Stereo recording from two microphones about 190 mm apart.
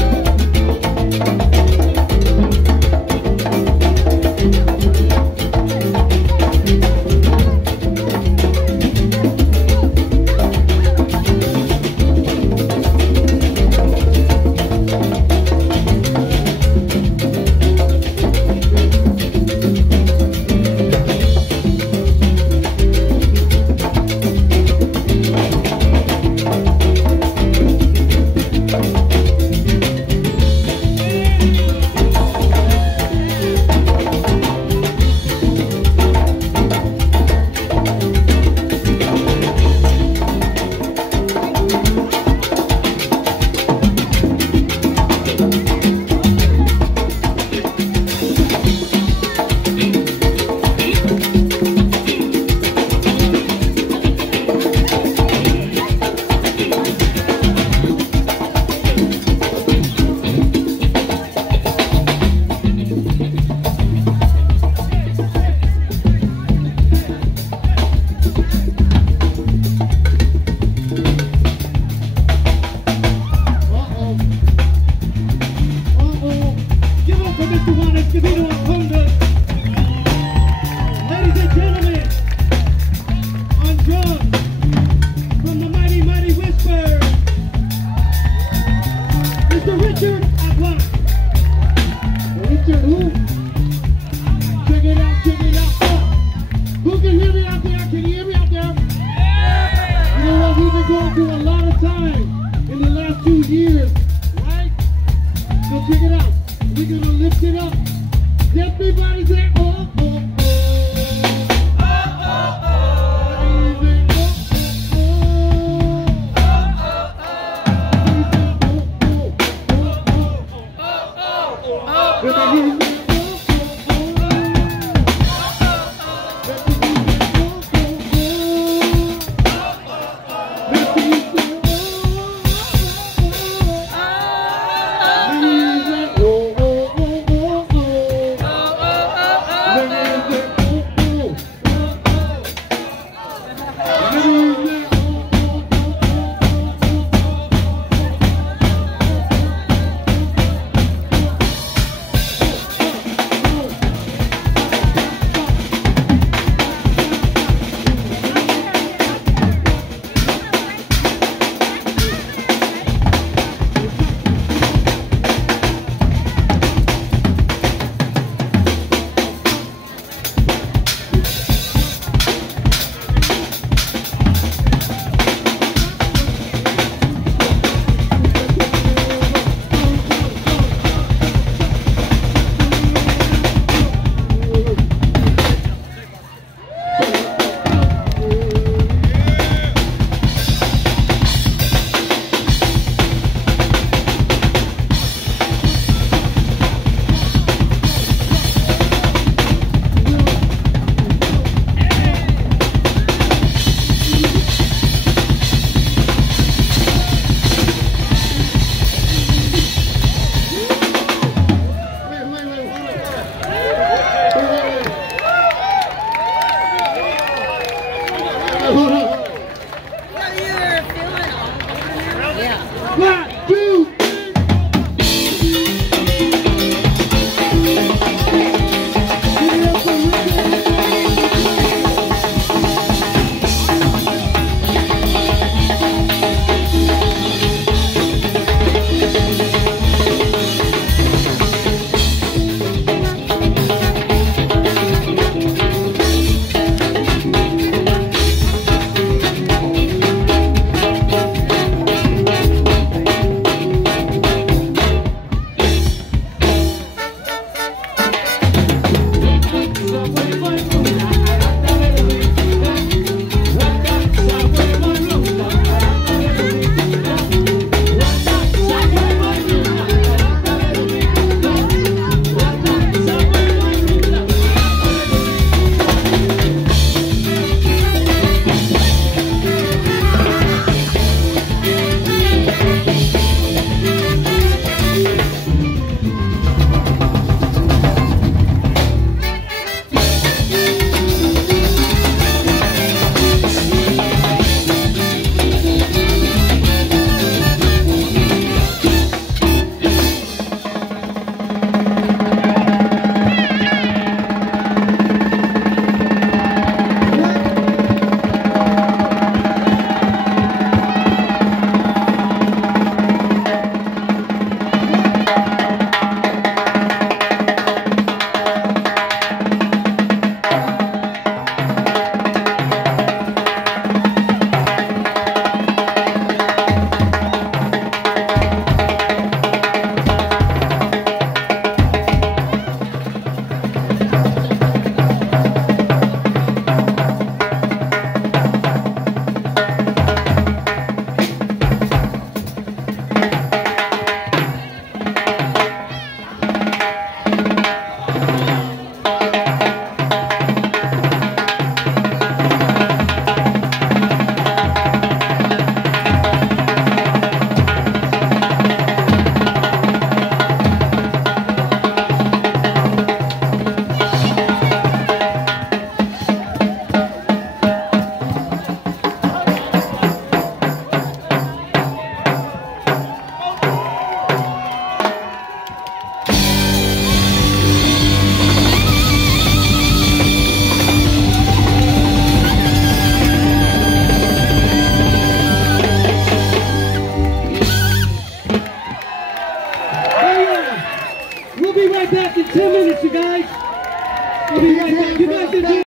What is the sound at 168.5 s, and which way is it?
Drum, centre (ahead or behind).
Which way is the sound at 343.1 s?
5° left (ahead or behind).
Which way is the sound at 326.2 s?
5° left (ahead or behind).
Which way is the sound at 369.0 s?
15° right (ahead or behind).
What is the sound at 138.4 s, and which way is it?
Music, 60° left (ahead or behind).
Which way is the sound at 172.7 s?
Centre (ahead or behind).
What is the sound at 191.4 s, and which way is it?
Drum kit, centre (ahead or behind).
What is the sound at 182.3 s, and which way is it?
Music, centre (ahead or behind).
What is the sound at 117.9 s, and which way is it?
Drum, 5° left (ahead or behind).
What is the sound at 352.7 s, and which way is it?
Music, 5° right (ahead or behind).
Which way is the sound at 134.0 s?
60° left (ahead or behind).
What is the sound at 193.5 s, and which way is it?
Music, 5° right (ahead or behind).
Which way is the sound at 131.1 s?
Centre (ahead or behind).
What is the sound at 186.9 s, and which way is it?
Music, centre (ahead or behind).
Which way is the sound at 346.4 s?
Centre (ahead or behind).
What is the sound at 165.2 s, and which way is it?
Music, centre (ahead or behind).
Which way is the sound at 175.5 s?
Centre (ahead or behind).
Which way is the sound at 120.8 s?
60° left (ahead or behind).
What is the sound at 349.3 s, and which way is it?
Music, 5° right (ahead or behind).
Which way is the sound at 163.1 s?
5° left (ahead or behind).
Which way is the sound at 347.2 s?
5° right (ahead or behind).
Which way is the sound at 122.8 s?
Centre (ahead or behind).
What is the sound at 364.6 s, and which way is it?
Music, 10° right (ahead or behind).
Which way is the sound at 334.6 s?
Centre (ahead or behind).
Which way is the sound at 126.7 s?
Centre (ahead or behind).